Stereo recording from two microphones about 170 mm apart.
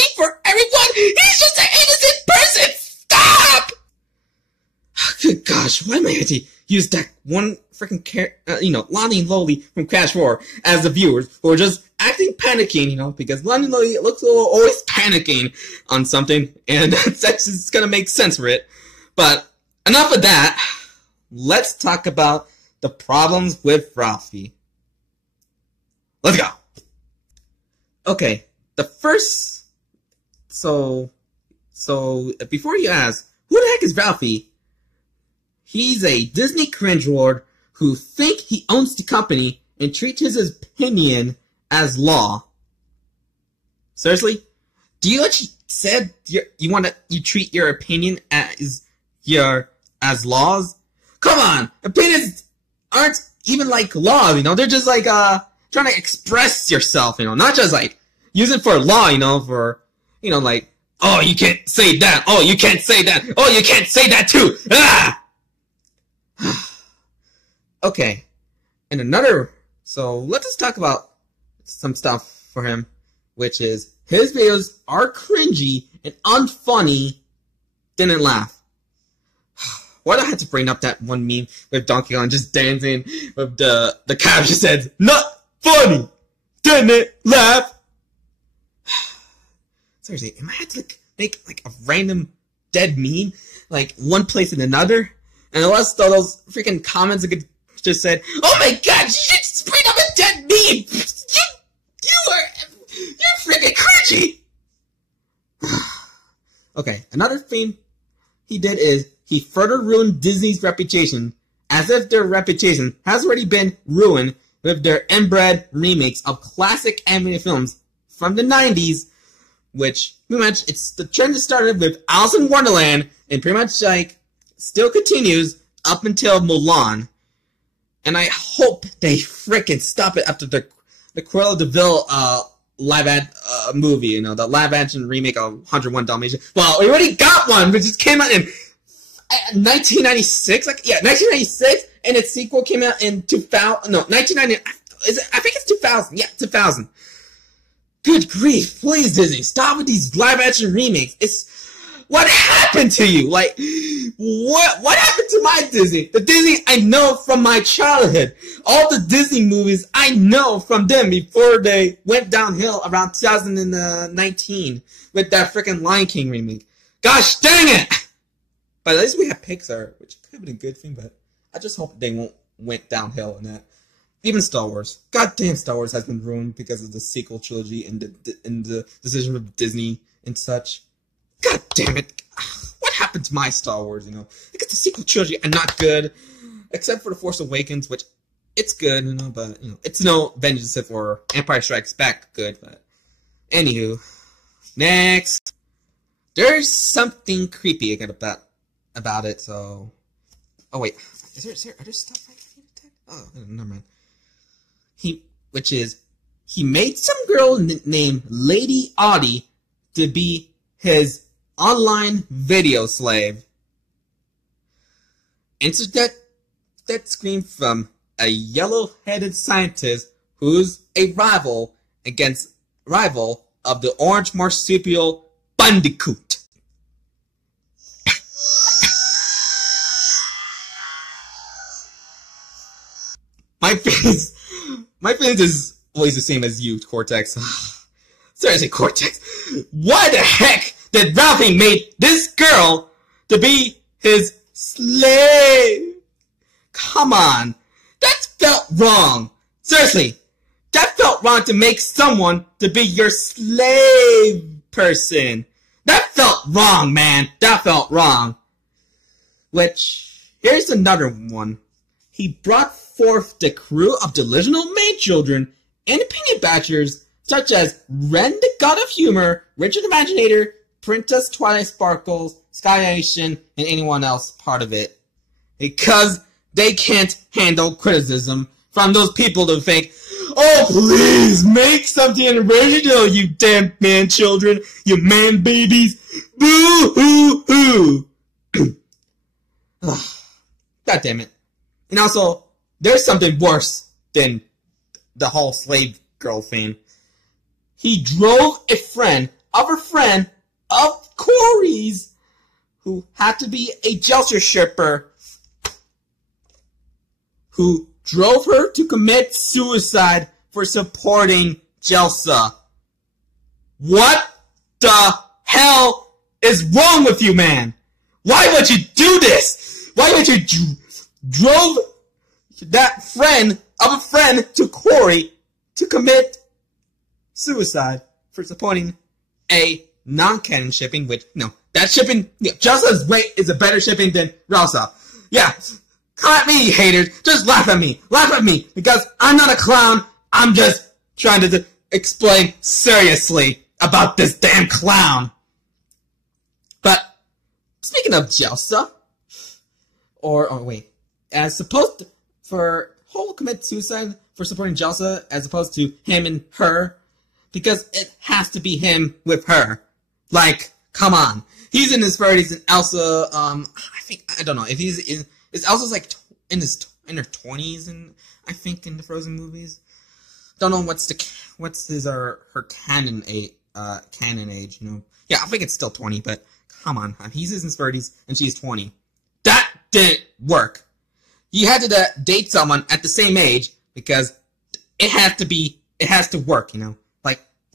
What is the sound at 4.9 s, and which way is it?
A man's voice, centre (ahead or behind).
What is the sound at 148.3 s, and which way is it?
Speech, centre (ahead or behind).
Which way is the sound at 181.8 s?
5° left (ahead or behind).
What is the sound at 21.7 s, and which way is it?
Speech, 20° left (ahead or behind).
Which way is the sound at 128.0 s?
10° left (ahead or behind).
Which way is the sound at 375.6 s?
20° left (ahead or behind).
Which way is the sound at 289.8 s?
25° left (ahead or behind).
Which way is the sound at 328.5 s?
Centre (ahead or behind).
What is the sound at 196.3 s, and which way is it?
Speech, centre (ahead or behind).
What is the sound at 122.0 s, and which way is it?
Speech, 5° left (ahead or behind).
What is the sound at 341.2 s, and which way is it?
Speech, 15° left (ahead or behind).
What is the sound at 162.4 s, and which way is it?
Speech, 15° left (ahead or behind).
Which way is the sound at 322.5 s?
25° left (ahead or behind).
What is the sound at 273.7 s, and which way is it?
Speech, 35° left (ahead or behind).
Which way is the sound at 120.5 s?
15° left (ahead or behind).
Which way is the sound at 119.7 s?
10° right (ahead or behind).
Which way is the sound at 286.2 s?
15° left (ahead or behind).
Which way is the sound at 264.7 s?
35° left (ahead or behind).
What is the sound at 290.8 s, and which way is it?
Speech, 25° left (ahead or behind).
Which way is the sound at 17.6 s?
5° right (ahead or behind).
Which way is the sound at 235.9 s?
10° right (ahead or behind).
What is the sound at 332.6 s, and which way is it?
Speech, 15° left (ahead or behind).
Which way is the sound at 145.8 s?
15° right (ahead or behind).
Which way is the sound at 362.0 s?
20° left (ahead or behind).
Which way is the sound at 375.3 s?
Centre (ahead or behind).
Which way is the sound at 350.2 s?
30° left (ahead or behind).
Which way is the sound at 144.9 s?
10° left (ahead or behind).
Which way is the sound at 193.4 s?
15° left (ahead or behind).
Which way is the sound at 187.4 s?
Centre (ahead or behind).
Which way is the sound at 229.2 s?
25° right (ahead or behind).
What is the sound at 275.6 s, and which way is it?
Speech, 10° left (ahead or behind).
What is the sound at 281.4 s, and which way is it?
Speech, 25° left (ahead or behind).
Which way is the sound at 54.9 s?
20° left (ahead or behind).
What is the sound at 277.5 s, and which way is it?
Speech, 20° left (ahead or behind).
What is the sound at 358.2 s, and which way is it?
Speech, 30° left (ahead or behind).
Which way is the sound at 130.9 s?
15° left (ahead or behind).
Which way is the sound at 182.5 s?
5° left (ahead or behind).